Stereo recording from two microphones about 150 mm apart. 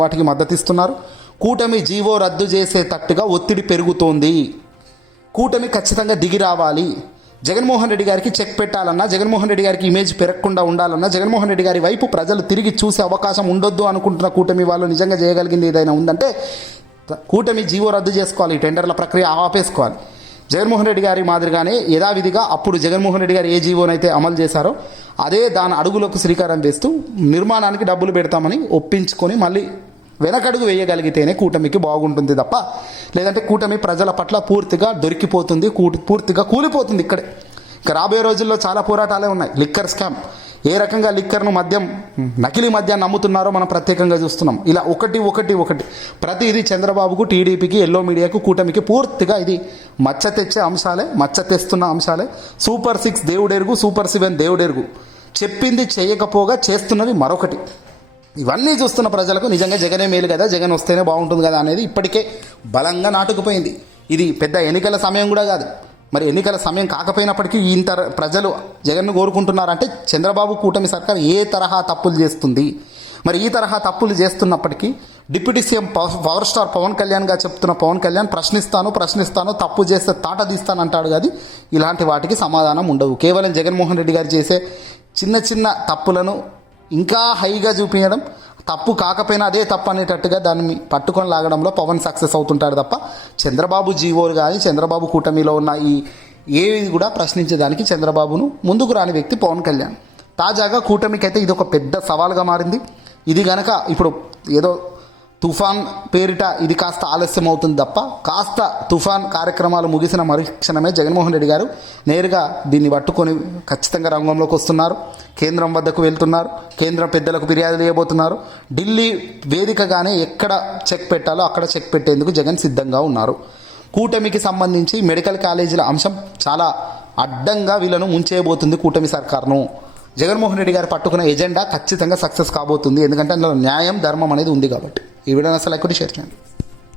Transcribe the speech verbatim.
వాటికి మద్దతిస్తున్నారు. కూటమి జీవో రద్దు చేసేటట్టుగా ఒత్తిడి పెరుగుతోంది. కూటమి ఖచ్చితంగా దిగి రావాలి. జగన్మోహన్ రెడ్డి గారికి చెక్ పెట్టాలన్నా, జగన్మోహన్ రెడ్డి గారికి ఇమేజ్ పెరగకుండా ఉండాలన్నా, జగన్మోహన్ రెడ్డి గారి వైపు ప్రజలు తిరిగి చూసే అవకాశం ఉండొద్దు అనుకుంటున్న కూటమి వాళ్ళు నిజంగా చేయగలిగింది ఏదైనా ఉందంటే కూటమి జీవో రద్దు చేసుకోవాలి, టెండర్ల ప్రక్రియ ఆపేసుకోవాలి. జగన్మోహన్ రెడ్డి గారి మాదిరిగానే యథావిధిగా అప్పుడు జగన్మోహన్ రెడ్డి గారు ఏ జీవోనైతే అమలు చేశారో అదే దాని అడుగులకు శ్రీకారం వేస్తూ నిర్మాణానికి డబ్బులు పెడతామని ఒప్పించుకొని మళ్ళీ వెనకడుగు వేయగలిగితేనే కూటమికి బాగుంటుంది తప్ప లేదంటే కూటమి ప్రజల పట్ల పూర్తిగా దొరికిపోతుంది, పూర్తిగా కూలిపోతుంది. ఇక్కడే ఇంకా రాబోయే రోజుల్లో చాలా పోరాటాలే ఉన్నాయి. లిక్కర్ స్కామ్, ఏ రకంగా లిక్కర్ను మద్యం నకిలీ మద్యాన్ని అమ్ముతున్నారో మనం ప్రత్యేకంగా చూస్తున్నాం. ఇలా ఒకటి ఒకటి ఒకటి ప్రతిదీ చంద్రబాబుకు, టీడీపీకి, ఎల్లో మీడియాకు, కూటమికి పూర్తిగా ఇది మచ్చ తెచ్చే అంశాలే, మచ్చ తెస్తున్న అంశాలే. సూపర్ సిక్స్ దేవుడెరుగు, సూపర్ సెవెన్ దేవుడెరుగు, చెప్పింది చేయకపోగా చేస్తున్నవి మరొకటి. ఇవన్నీ చూస్తున్న ప్రజలకు నిజంగా జగనే మేలు కదా, జగన్ వస్తేనే బాగుంటుంది కదా అనేది ఇప్పటికే బలంగా నాటుకుపోయింది. ఇది పెద్ద ఎన్నికల సమయం కూడా కాదు. మరి ఎన్నికల సమయం కాకపోయినప్పటికీ ఇంత ప్రజలు జగన్ను కోరుకుంటున్నారంటే చంద్రబాబు కూటమి సర్కార్ ఏ తరహా తప్పులు చేస్తుంది. మరి ఈ తరహా తప్పులు చేస్తున్నప్పటికీ deputy CM power star Pawan కళ్యాణ్గా చెప్తున్న పవన్ కళ్యాణ్ ప్రశ్నిస్తాను ప్రశ్నిస్తాను తప్పు చేస్తే తాట తీస్తాను అంటాడు. కానీ ఇలాంటి వాటికి సమాధానం ఉండవు. కేవలం జగన్మోహన్ రెడ్డి గారు చేసే చిన్న చిన్న తప్పులను ఇంకా హైగా చూపించడం, తప్పు కాకపోయినా అదే తప్పు అనేటట్టుగా దాన్ని పట్టుకొని లాగడంలో పవన్ సక్సెస్ అవుతుంటాడు తప్ప చంద్రబాబు జీవోలు కానీ చంద్రబాబు కూటమిలో ఉన్న ఈ ఏవి కూడా ప్రశ్నించేదానికి చంద్రబాబును ముందుకు రాని వ్యక్తి పవన్ కళ్యాణ్. తాజాగా కూటమికి అయితే ఇది ఒక పెద్ద సవాల్గా మారింది. ఇది కనుక ఇప్పుడు ఏదో తుఫాన్ పేరిట ఇది కాస్త ఆలస్యం అవుతుంది తప్ప కాస్త తుఫాన్ కార్యక్రమాలు ముగిసిన మరుక్షణమే జగన్మోహన్ రెడ్డి గారు నేరుగా దీన్ని పట్టుకొని ఖచ్చితంగా రంగంలోకి వస్తున్నారు. కేంద్రం వద్దకు వెళ్తున్నారు, కేంద్రం పెద్దలకు ఫిర్యాదులు చేయబోతున్నారు. ఢిల్లీ వేదికగానే ఎక్కడ చెక్ పెట్టాలో అక్కడ చెక్ పెట్టేందుకు జగన్ సిద్ధంగా ఉన్నారు. కూటమికి సంబంధించి మెడికల్ కాలేజీల అంశం చాలా అడ్డంగా వీళ్ళను ముంచేయబోతుంది కూటమి సర్కార్ను. జగన్మోహన్ రెడ్డి గారు పట్టుకున్న ఎజెండా ఖచ్చితంగా సక్సెస్ కాబోతుంది. ఎందుకంటే అందులో న్యాయం, ధర్మం అనేది ఉంది కాబట్టి. ఈ వీడియోని అసలు ఎక్కువ షేర్ చేయండి.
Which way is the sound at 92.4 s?
45° right (ahead or behind).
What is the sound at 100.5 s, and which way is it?
Speech, 40° right (ahead or behind).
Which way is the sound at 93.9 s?
50° right (ahead or behind).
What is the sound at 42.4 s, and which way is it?
A man's voice, 35° right (ahead or behind).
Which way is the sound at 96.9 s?
40° right (ahead or behind).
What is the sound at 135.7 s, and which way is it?
Speech, 40° right (ahead or behind).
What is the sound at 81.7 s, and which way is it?
A man's voice, 20° right (ahead or behind).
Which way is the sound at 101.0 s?
20° right (ahead or behind).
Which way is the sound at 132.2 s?
30° right (ahead or behind).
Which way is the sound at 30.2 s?
30° right (ahead or behind).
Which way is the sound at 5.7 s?
30° right (ahead or behind).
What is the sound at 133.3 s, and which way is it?
Speech, 45° right (ahead or behind).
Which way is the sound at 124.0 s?
50° right (ahead or behind).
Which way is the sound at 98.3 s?
50° right (ahead or behind).